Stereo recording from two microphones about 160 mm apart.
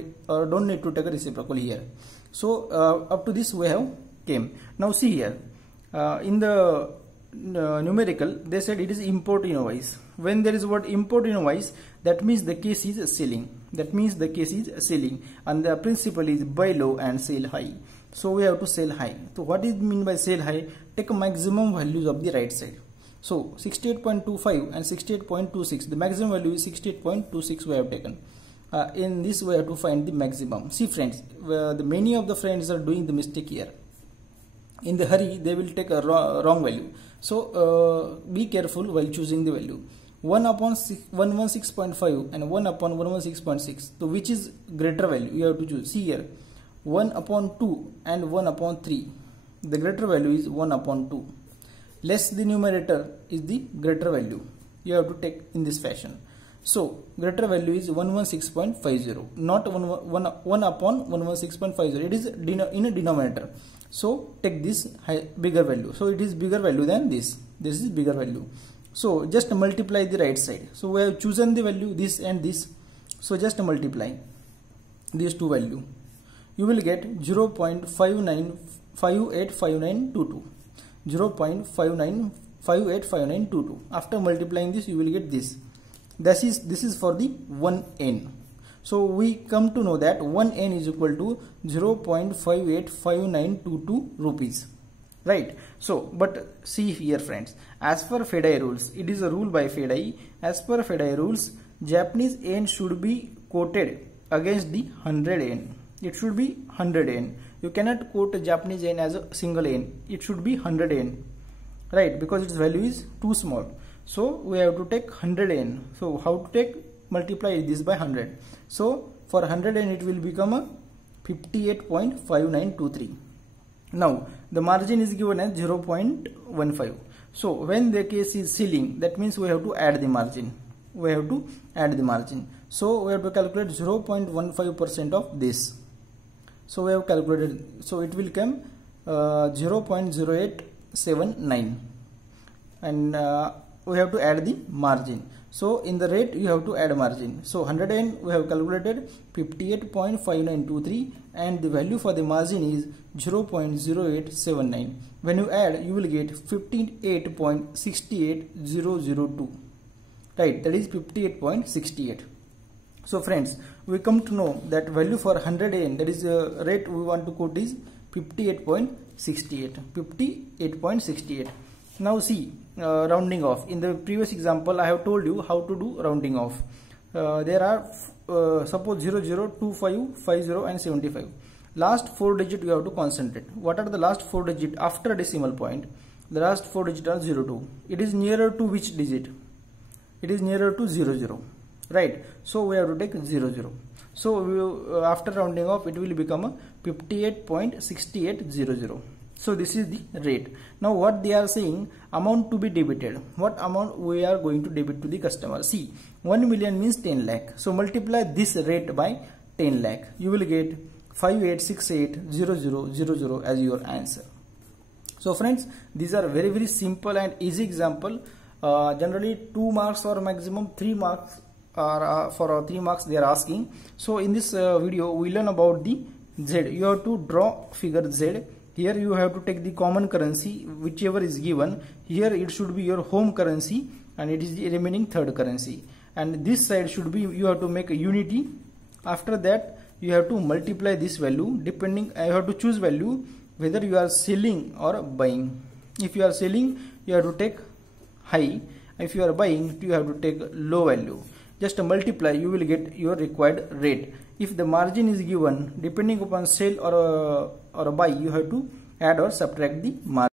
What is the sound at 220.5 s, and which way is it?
Speech, 15° left (ahead or behind).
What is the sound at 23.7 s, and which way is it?
A man's voice, 30° right (ahead or behind).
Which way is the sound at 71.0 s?
30° right (ahead or behind).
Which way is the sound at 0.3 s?
25° right (ahead or behind).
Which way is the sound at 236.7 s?
5° left (ahead or behind).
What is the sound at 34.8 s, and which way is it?
A man's voice, 35° right (ahead or behind).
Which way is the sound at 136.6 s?
25° right (ahead or behind).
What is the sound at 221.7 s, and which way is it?
Speech, 5° right (ahead or behind).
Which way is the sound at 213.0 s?
25° right (ahead or behind).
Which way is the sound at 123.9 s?
15° right (ahead or behind).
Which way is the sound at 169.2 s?
15° right (ahead or behind).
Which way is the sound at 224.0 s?
Centre (ahead or behind).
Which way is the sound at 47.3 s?
30° right (ahead or behind).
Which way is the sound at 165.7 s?
25° right (ahead or behind).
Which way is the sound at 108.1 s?
Centre (ahead or behind).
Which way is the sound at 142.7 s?
20° right (ahead or behind).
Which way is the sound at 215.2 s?
20° right (ahead or behind).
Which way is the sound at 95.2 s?
15° right (ahead or behind).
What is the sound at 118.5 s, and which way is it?
A man's voice, 20° right (ahead or behind).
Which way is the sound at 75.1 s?
30° right (ahead or behind).